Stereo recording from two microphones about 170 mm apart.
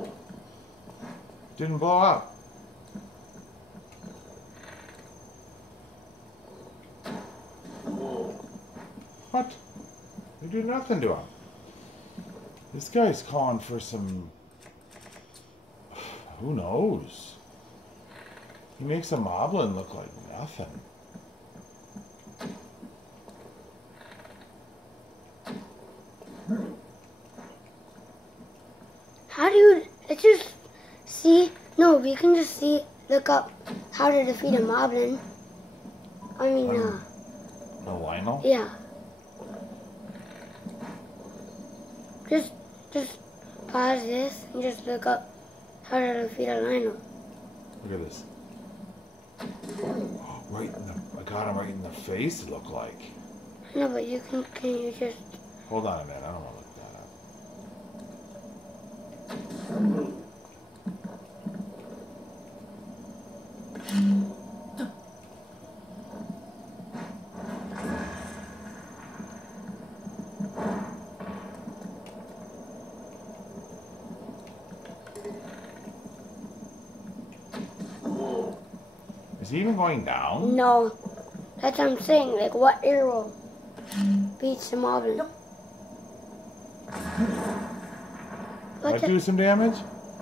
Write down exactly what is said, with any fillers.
Didn't blow up. What? We do nothing to him. This guy's calling for some... Who knows? He makes a moblin look like nothing. How do you... Let's just see... No, we can just see... Look up how to defeat a moblin. I mean, um, uh... A Lynel? Yeah. Just... Just pause this and just look up how to defeat a Lynel. Look at this. Oh, right in the... I got him right in the face, it looked like. No, but you can... Can you just... Hold on a minute, I don't want to look that up. Is he even going down? No. That's what I'm saying. Like, what arrow beats the moblin? Did I do some damage?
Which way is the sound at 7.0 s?
Centre (ahead or behind).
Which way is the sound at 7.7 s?
Centre (ahead or behind).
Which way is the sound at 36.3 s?
20° left (ahead or behind).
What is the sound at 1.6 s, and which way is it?
Speech, 40° left (ahead or behind).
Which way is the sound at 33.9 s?
20° left (ahead or behind).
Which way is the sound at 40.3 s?
Centre (ahead or behind).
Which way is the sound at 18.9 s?
40° left (ahead or behind).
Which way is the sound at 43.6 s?
5° left (ahead or behind).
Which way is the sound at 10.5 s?
40° left (ahead or behind).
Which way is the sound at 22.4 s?
Centre (ahead or behind).